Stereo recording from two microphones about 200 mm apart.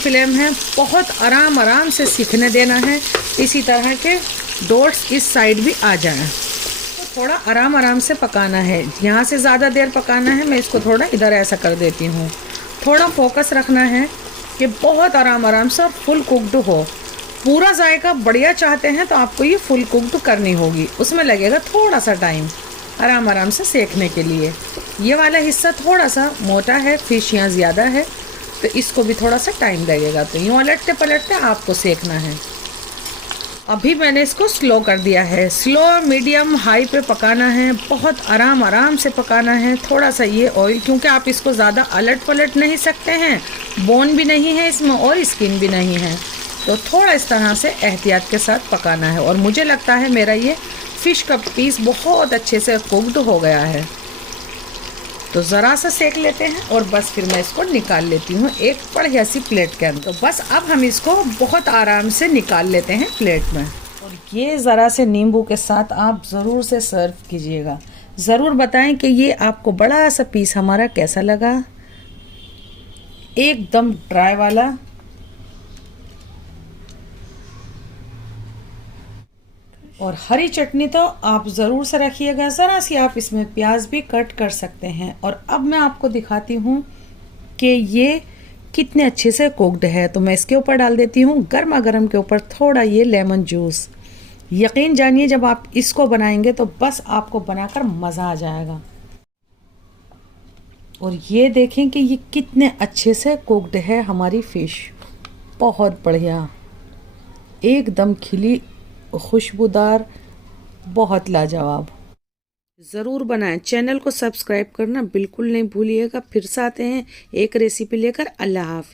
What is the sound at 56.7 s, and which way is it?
Speech, 50° left (ahead or behind).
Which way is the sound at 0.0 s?
50° left (ahead or behind).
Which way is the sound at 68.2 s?
40° left (ahead or behind).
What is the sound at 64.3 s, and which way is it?
Speech, 35° left (ahead or behind).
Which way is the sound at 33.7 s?
60° left (ahead or behind).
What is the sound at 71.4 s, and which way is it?
A woman's voice, 40° left (ahead or behind).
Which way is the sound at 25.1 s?
50° left (ahead or behind).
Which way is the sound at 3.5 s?
55° left (ahead or behind).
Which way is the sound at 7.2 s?
55° left (ahead or behind).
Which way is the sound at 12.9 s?
50° left (ahead or behind).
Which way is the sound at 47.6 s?
55° left (ahead or behind).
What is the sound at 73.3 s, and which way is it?
A woman's voice, 40° left (ahead or behind).